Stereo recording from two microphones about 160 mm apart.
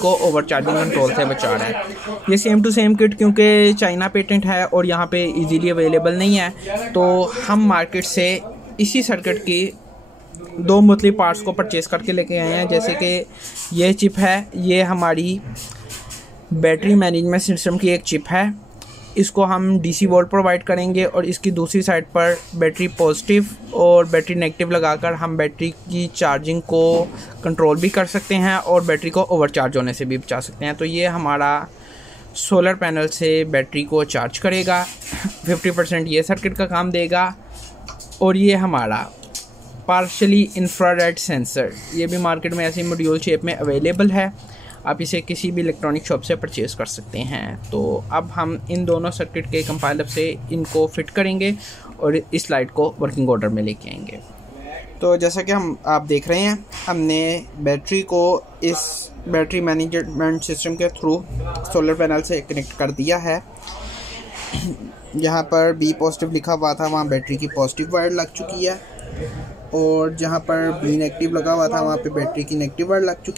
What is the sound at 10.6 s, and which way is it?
Speech, 15° left (ahead or behind).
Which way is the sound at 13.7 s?
Centre (ahead or behind).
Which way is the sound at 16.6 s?
Centre (ahead or behind).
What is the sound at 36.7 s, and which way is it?
Speech, 5° left (ahead or behind).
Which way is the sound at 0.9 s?
20° left (ahead or behind).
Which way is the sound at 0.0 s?
Centre (ahead or behind).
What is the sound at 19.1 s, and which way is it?
Speech, 5° right (ahead or behind).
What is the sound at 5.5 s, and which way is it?
Speech, centre (ahead or behind).